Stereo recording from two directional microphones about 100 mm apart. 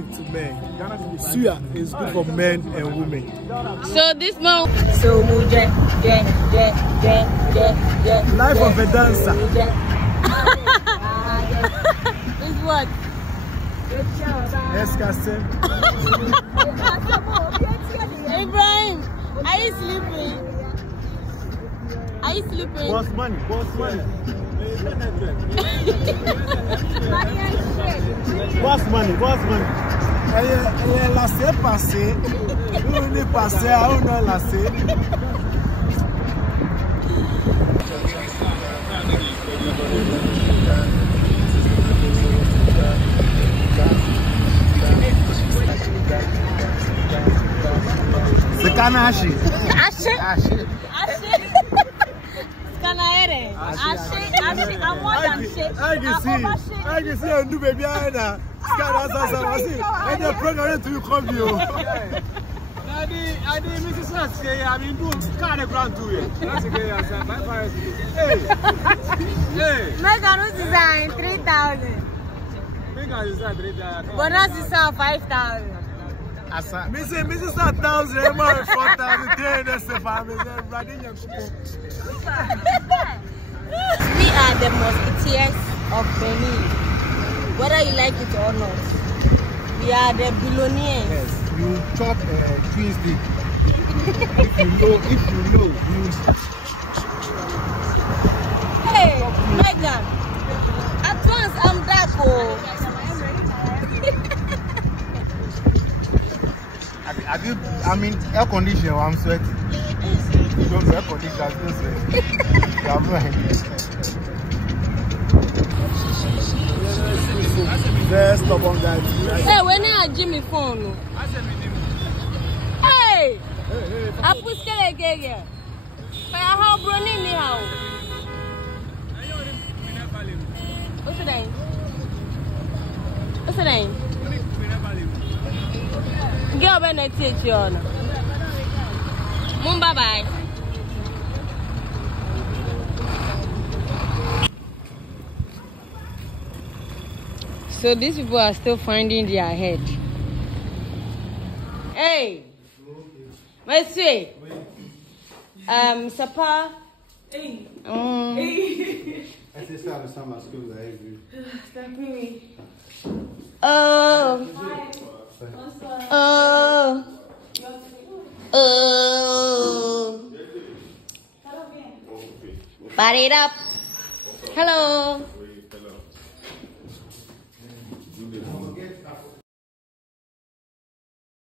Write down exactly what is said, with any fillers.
to men. Suya is good for men and women. So this month. So life of a dancer. Is what? Yes, Kasim. Ibrahim, are you sleeping? Are you sleeping? Boss money, boss money. Boss money, boss money. Elle a laissé passer. On est passé à on a laissé. C'est Kanashi. Ache. Ache. Ache. Kanaere. Ache. Ache. I'm more than shit. I can see. I can see a new baby Anna. And the program to come here. Daddy, I didn't miss this last year. I mean, do kind of ground to it. That's okay. Hey, hey. Mega design three thousand. Mega design three thousand. Bonus is five thousand. Asa. Me say, me say a thousand. I'm on four thousand. Ten. That's the family. We are the Musketeers of Benin. Whether you like it or not, we are the billionaires. Yes, you chop uh, twin stick. If you know, if you know, you. Hey, Megan, at once I'm dark. Oh. have, have you? I mean, air conditioner. I'm sweating. You don't know air conditioner. I'm still sweating. I'm not. Very stubborn guy. Hey, when I Jimmy phone. Hey! I put it again. I have running now. What's the name? What's the name? Girl, when I teach you on. Moon, bye bye. So these people are still finding their head. Hey, monsieur, um, Sapa. Hey, um, hey. Oh, oh, oh. Party it up. Hello.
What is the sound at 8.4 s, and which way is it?
Speech, 30° right (ahead or behind).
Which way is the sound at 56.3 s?
25° right (ahead or behind).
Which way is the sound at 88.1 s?
30° right (ahead or behind).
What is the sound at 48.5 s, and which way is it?
Speech, 30° right (ahead or behind).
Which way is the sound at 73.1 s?
35° right (ahead or behind).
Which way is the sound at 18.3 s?
50° left (ahead or behind).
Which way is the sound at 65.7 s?
25° right (ahead or behind).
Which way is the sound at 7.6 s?
45° right (ahead or behind).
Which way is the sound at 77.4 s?
25° right (ahead or behind).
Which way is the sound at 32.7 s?
40° left (ahead or behind).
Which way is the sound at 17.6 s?
30° right (ahead or behind).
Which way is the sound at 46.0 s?
25° right (ahead or behind).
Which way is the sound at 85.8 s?
25° right (ahead or behind).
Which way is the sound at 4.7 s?
25° right (ahead or behind).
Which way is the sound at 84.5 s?
30° right (ahead or behind).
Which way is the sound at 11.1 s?
30° right (ahead or behind).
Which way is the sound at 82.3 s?
25° right (ahead or behind).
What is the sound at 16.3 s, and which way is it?
Vehicle, 50° left (ahead or behind).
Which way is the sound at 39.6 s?
15° left (ahead or behind).